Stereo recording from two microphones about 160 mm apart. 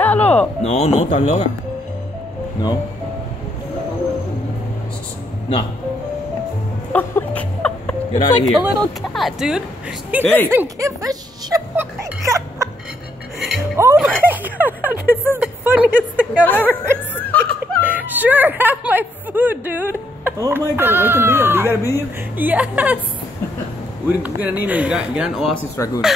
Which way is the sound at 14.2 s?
10° right (ahead or behind).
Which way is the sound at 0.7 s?
40° left (ahead or behind).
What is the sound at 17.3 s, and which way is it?
Chuckle, 10° left (ahead or behind).